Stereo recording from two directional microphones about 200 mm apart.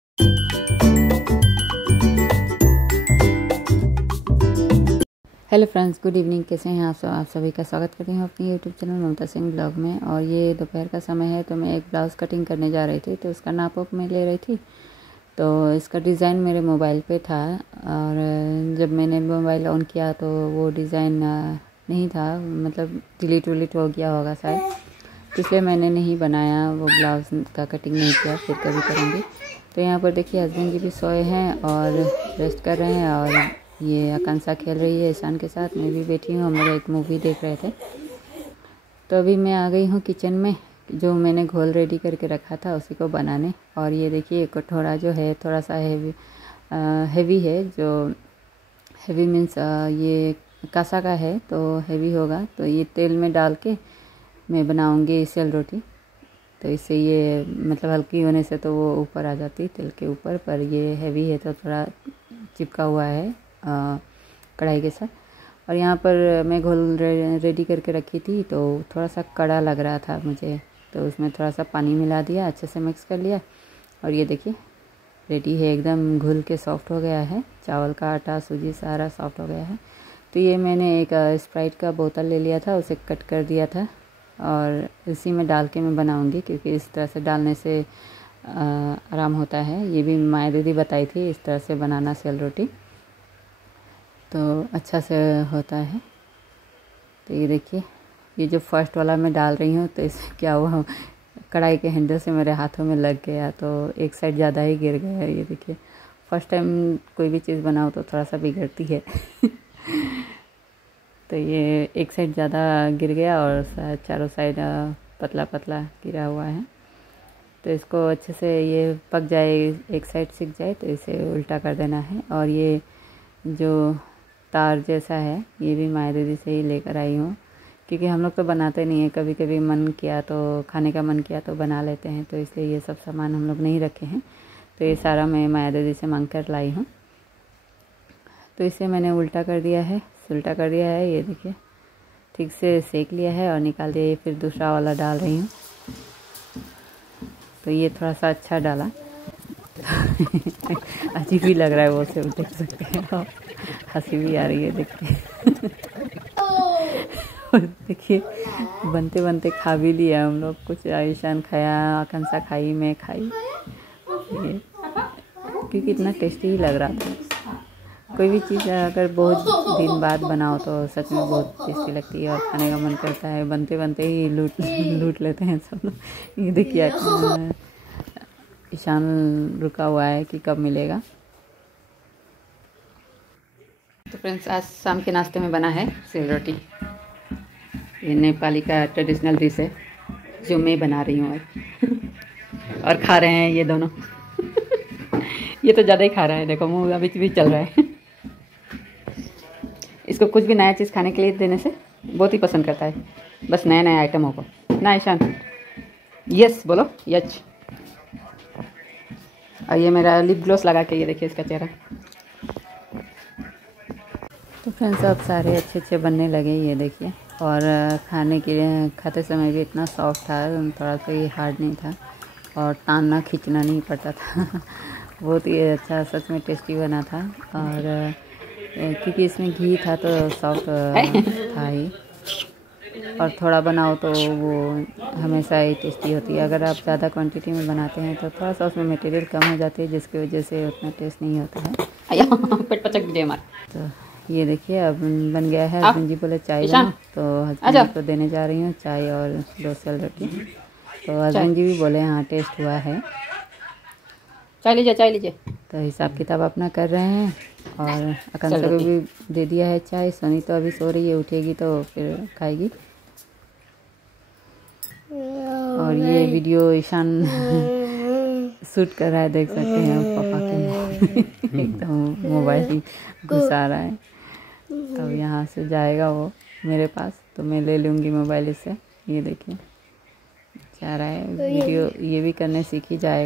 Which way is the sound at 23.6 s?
15° right (ahead or behind).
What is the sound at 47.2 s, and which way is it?
Speech, 15° right (ahead or behind).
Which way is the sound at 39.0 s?
20° right (ahead or behind).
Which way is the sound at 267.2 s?
15° right (ahead or behind).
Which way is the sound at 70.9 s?
10° right (ahead or behind).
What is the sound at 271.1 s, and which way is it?
Speech, 15° right (ahead or behind).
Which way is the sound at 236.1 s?
10° right (ahead or behind).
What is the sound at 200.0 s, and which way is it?
A woman's voice, 10° left (ahead or behind).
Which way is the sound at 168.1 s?
10° right (ahead or behind).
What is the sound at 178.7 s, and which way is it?
A woman's voice, 15° right (ahead or behind).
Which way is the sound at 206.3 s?
10° left (ahead or behind).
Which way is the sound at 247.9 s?
10° right (ahead or behind).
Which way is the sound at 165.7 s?
10° right (ahead or behind).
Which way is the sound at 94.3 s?
15° right (ahead or behind).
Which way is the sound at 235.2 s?
15° right (ahead or behind).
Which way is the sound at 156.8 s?
10° right (ahead or behind).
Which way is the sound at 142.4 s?
10° right (ahead or behind).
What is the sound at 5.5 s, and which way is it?
A woman's voice, 25° right (ahead or behind).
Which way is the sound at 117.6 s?
10° right (ahead or behind).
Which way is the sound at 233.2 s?
10° right (ahead or behind).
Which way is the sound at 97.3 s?
15° right (ahead or behind).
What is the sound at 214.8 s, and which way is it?
Speech, 15° right (ahead or behind).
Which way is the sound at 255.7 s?
10° right (ahead or behind).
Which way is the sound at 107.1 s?
10° right (ahead or behind).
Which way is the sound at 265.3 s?
15° right (ahead or behind).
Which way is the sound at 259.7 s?
15° right (ahead or behind).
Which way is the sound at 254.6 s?
5° left (ahead or behind).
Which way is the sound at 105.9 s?
15° right (ahead or behind).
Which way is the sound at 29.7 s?
15° right (ahead or behind).